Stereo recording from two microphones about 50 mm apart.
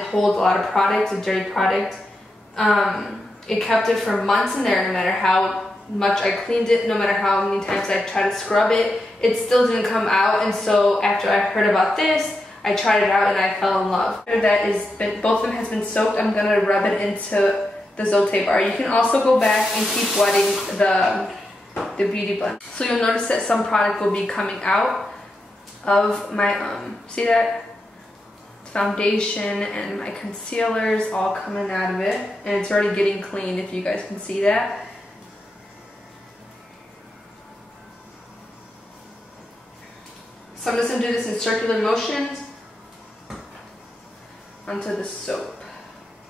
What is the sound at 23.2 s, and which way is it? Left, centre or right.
Speech, centre.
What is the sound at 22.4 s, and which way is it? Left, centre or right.
A woman's voice, centre.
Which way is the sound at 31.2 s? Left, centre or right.
Centre.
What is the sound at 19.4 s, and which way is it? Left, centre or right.
Speech, centre.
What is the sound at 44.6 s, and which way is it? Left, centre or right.
Speech, centre.